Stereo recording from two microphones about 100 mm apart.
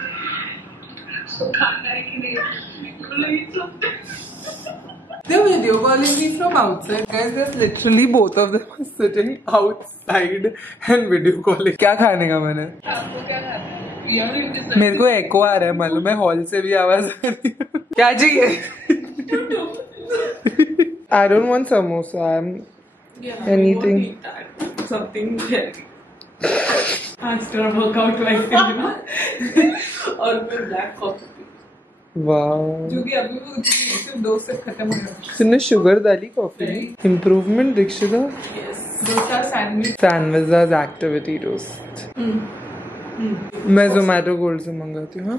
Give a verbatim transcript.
They're video calling me from outside. Guys, there's literally both of them are sitting outside and video calling. क्या खाने का मैंने? आपको क्या खाना है? मेरे को एको आ रहा है मालूम है, हॉल से भी आवाज आ रही है। क्या चाहिए? I don't want samosa. I'm yeah, anything. Something very. After workout twice in a day. और फिर black coffee. वाह, जो कि अभी वो सिर्फ दो से खत्म हो गया। तूने शुगर डाली कॉफी में? इम्प्रूवमेंट दीक्षिता? Yes, dosa sandwich sandwich activity roast. मैं जोमेटो गोल्ड से मंगाती हूँ।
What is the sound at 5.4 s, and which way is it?
A man's voice, 20° left (ahead or behind).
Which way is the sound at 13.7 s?
20° left (ahead or behind).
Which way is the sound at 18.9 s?
15° left (ahead or behind).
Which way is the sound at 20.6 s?
15° left (ahead or behind).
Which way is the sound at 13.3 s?
20° right (ahead or behind).